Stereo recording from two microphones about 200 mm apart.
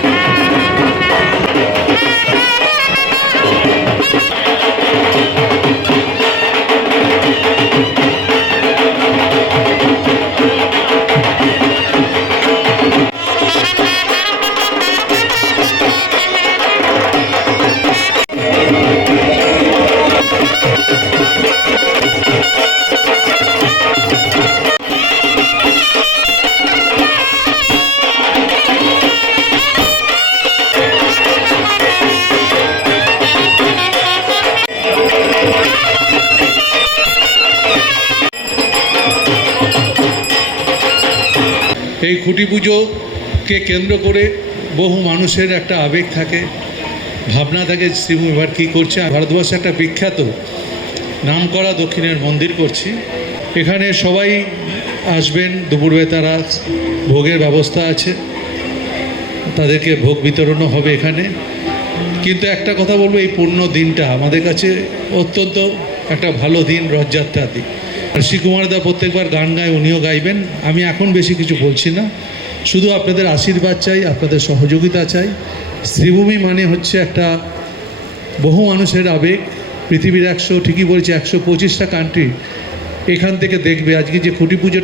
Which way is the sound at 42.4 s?
75° right (ahead or behind).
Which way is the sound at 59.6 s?
55° right (ahead or behind).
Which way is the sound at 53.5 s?
80° right.